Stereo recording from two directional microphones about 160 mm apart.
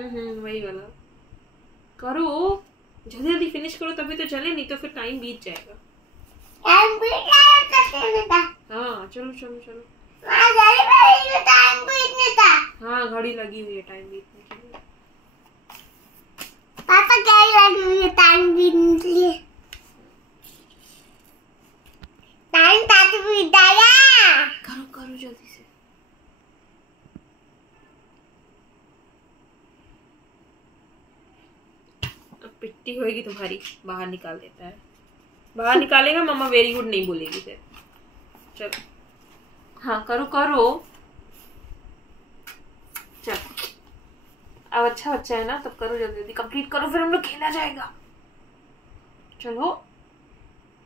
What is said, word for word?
हम्म वही वाला करो, जल्दी जल्दी फिनिश करो तभी तो चले, नहीं तो फिर टाइम बीत जाएगा। हाँ चलो चलो चलो। हाँ घड़ी लगी हुई है टाइम बीतने के लिए। पापा घड़ी लगी हुई है टाइम बीतने के लिए। टाइम ताकि बीत जाएगा। करो करो जल्दी से। अब पिट्टी होएगी तुम्हारी, बाहर निकाल देता है। बाहर निकालेगा मम्मा वेरी गुड नहीं बोलेगी फिर। चलो हाँ करो करो। चलो अब अच्छा बच्चा है ना, तब करो जल्दी जल्दी कंप्लीट करो, फिर हम लोग खेला जाएगा। चलो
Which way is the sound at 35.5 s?
Centre (ahead or behind).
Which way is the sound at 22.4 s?
10° left (ahead or behind).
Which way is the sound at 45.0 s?
10° left (ahead or behind).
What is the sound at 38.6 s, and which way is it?
A woman's voice, 5° left (ahead or behind).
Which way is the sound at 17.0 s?
25° left (ahead or behind).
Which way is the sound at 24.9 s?
5° left (ahead or behind).